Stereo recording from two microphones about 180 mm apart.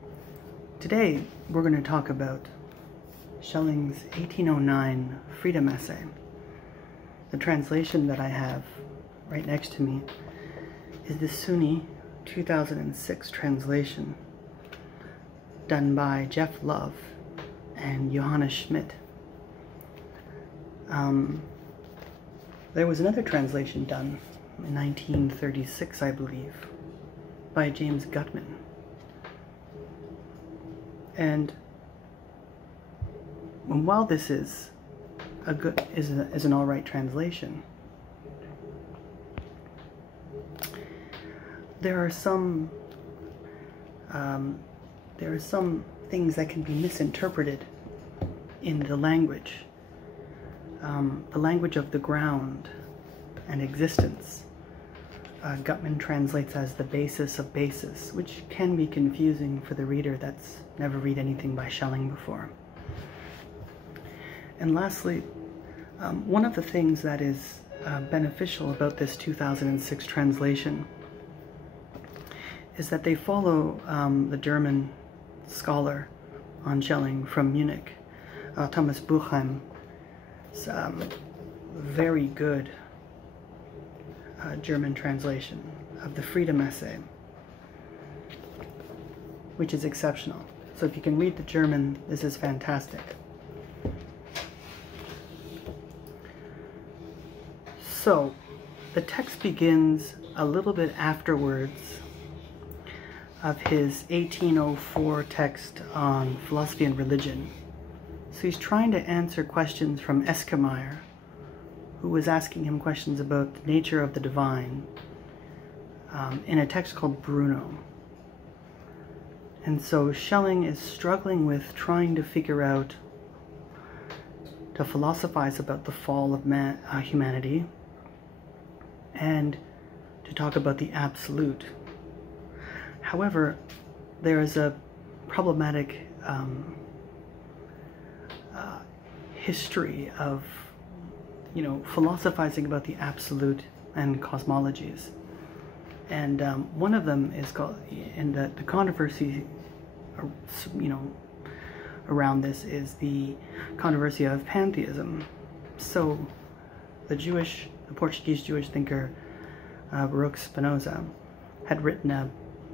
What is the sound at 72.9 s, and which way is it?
Speech, 5° right (ahead or behind).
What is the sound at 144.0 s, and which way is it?
Speech, 5° right (ahead or behind).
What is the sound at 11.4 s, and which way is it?
Speech, centre (ahead or behind).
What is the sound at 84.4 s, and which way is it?
Speech, centre (ahead or behind).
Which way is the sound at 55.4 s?
5° right (ahead or behind).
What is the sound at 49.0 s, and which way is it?
Speech, 5° right (ahead or behind).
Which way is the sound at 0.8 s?
5° right (ahead or behind).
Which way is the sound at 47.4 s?
5° right (ahead or behind).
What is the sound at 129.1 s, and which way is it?
Speech, 5° right (ahead or behind).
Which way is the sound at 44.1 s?
10° right (ahead or behind).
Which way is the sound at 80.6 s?
5° right (ahead or behind).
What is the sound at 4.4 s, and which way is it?
Speech, centre (ahead or behind).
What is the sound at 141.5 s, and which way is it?
Speech, 5° right (ahead or behind).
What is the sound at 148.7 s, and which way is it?
Speech, centre (ahead or behind).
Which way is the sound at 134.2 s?
5° right (ahead or behind).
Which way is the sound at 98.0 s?
Centre (ahead or behind).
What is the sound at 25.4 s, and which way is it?
Speech, 5° right (ahead or behind).